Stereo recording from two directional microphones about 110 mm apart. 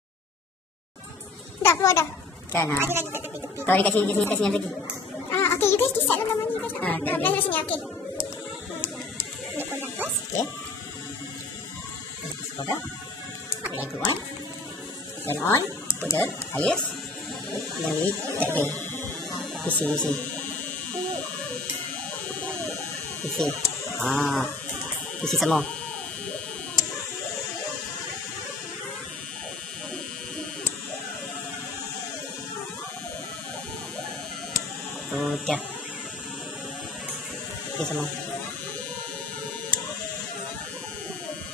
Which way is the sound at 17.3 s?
Centre (ahead or behind).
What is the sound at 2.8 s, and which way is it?
Speech, 20° right (ahead or behind).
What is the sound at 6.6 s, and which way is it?
A woman's voice, 15° left (ahead or behind).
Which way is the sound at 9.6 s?
20° right (ahead or behind).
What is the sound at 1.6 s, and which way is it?
A child's voice, 25° left (ahead or behind).